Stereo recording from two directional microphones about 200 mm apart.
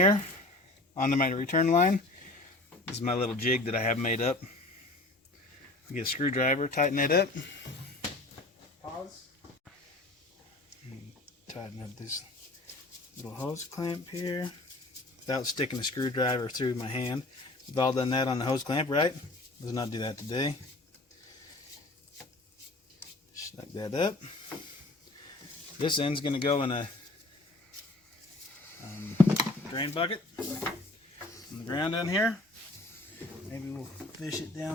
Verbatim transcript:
Here, onto my return line. This is my little jig that I have made up. Get a screwdriver, tighten it up. Pause. And tighten up this little hose clamp here without sticking a screwdriver through my hand. We've all done that on the hose clamp, right? Let's not do that today. Snug that up. This end's going to go in a um, drain bucket on the ground down here. Maybe we'll fish it down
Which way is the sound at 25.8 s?
25° left (ahead or behind).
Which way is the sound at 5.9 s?
40° left (ahead or behind).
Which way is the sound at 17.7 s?
20° left (ahead or behind).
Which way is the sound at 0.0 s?
35° left (ahead or behind).